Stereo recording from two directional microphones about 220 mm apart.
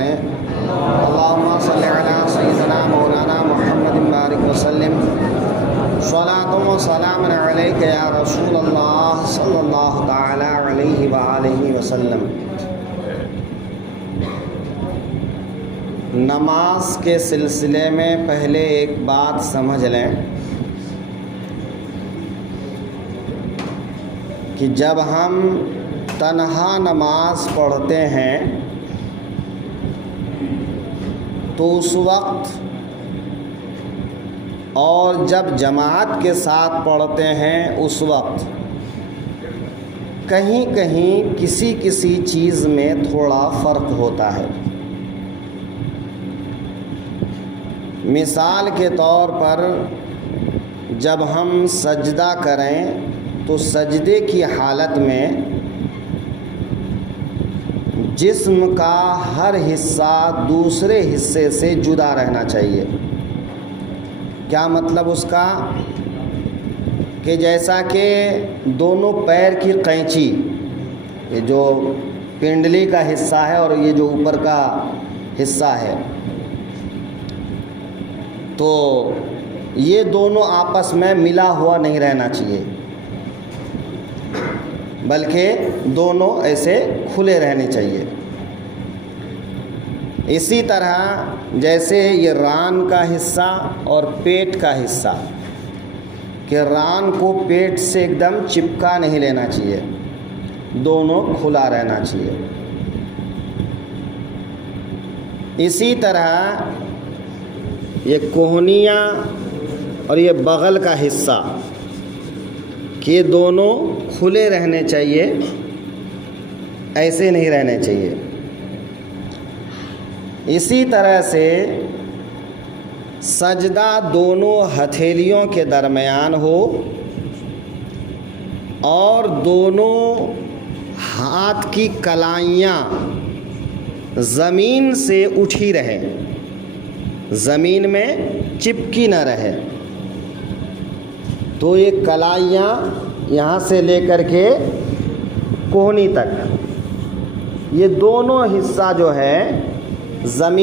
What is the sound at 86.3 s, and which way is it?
A woman's voice, 50° right (ahead or behind).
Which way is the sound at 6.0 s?
50° right (ahead or behind).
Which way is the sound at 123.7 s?
65° right (ahead or behind).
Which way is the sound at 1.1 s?
50° right (ahead or behind).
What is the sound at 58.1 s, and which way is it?
Speech, 55° right (ahead or behind).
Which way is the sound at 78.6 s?
55° right (ahead or behind).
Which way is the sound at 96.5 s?
55° right (ahead or behind).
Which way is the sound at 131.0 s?
65° right (ahead or behind).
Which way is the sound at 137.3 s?
65° right (ahead or behind).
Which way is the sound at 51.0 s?
55° right (ahead or behind).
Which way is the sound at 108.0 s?
40° right (ahead or behind).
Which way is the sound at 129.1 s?
60° right (ahead or behind).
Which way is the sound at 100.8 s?
50° right (ahead or behind).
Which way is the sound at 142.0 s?
30° right (ahead or behind).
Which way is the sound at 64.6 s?
55° right (ahead or behind).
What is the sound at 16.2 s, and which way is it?
Speech, 50° right (ahead or behind).